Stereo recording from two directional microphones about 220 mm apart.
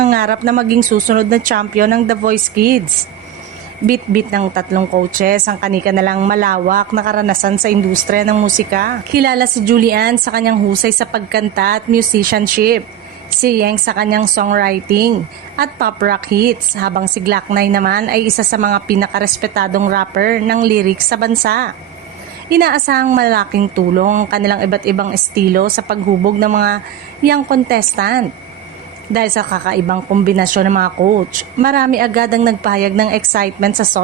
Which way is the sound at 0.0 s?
40° right (ahead or behind).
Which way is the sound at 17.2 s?
45° right (ahead or behind).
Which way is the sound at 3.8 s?
40° right (ahead or behind).